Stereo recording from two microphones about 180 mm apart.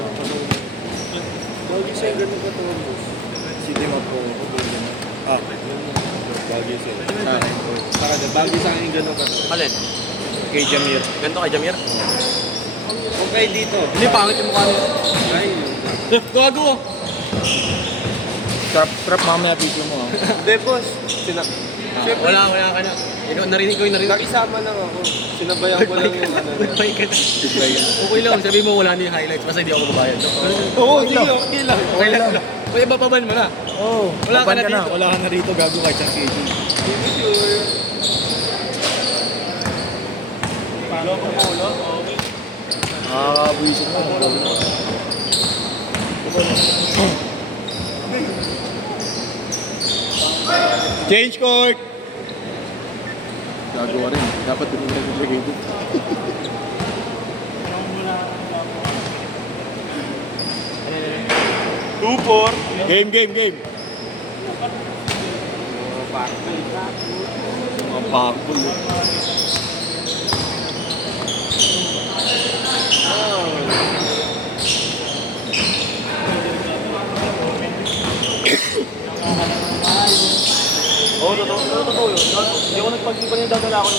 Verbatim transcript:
Bagi saya ganun ka to. City mo po. Ah, bagi sila. Saka bagi sa akin ganun ka to. Alin? Kay Jamir. Ganito kay Jamir? Okay dito. Hindi, pangit yung mukha mo. Ay. Gago! Trap, trap mamaya video mo. Hindi, boss. Sinap. Wala, wala ka na. Ikaw, narinig ko yung narinig. Nakisama lang ako. Sinabayan ko lang yung ano. Nagbay ka na. Okay lang, sabi mo wala na yung highlights. Basta hindi ako mababayad. Oo, sige, okay lang. Okay lang. Kaya bababan mo na. Oo. Wala ka na dito. Wala ka na rito, gago kahit sa C G. Hindi sure. Palo ko mo, ulo? Okay. Nakakabuisit mo. Change court! Gagawa rin. Dapat din yung naglagay dito. two four. Game, game, game. Mga pakul. Oo, totoo, totoo yun. Hindi ako nagpag-iba niya dadala ako.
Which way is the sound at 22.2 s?
65° left (ahead or behind).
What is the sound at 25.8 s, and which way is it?
Speech, 75° left (ahead or behind).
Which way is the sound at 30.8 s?
25° right (ahead or behind).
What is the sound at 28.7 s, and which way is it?
Speech, 70° left (ahead or behind).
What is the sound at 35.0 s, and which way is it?
Speech, 45° right (ahead or behind).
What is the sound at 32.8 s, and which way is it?
Speech, 70° left (ahead or behind).